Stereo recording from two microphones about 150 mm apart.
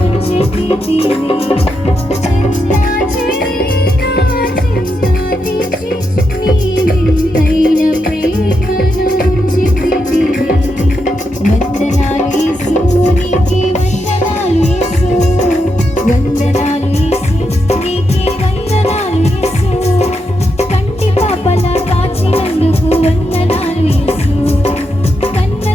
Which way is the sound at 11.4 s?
55° left (ahead or behind).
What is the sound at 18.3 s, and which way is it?
Music, 45° left (ahead or behind).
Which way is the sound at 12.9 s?
50° left (ahead or behind).